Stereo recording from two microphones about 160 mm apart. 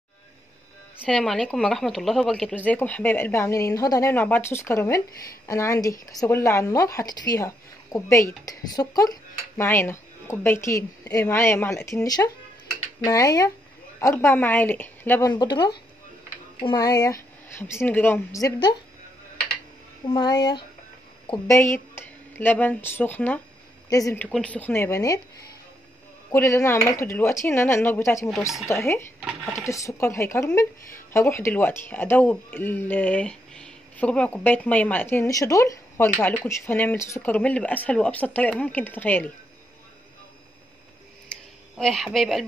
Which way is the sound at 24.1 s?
10° left (ahead or behind).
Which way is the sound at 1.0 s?
5° left (ahead or behind).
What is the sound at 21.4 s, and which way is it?
Speech, 15° left (ahead or behind).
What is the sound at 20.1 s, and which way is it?
A woman's voice, 25° left (ahead or behind).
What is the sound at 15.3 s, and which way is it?
A woman's voice, 25° left (ahead or behind).